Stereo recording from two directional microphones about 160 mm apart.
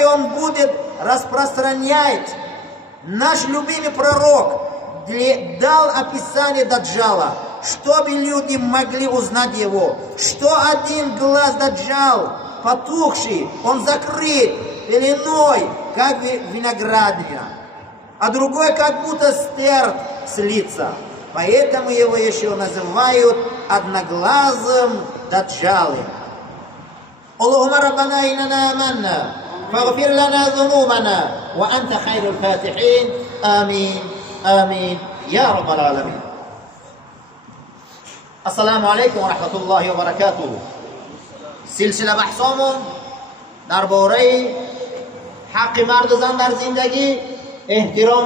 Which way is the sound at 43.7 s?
25° right (ahead or behind).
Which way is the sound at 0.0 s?
20° right (ahead or behind).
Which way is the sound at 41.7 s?
25° right (ahead or behind).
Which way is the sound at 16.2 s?
20° right (ahead or behind).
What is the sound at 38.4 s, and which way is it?
A man's voice, 30° right (ahead or behind).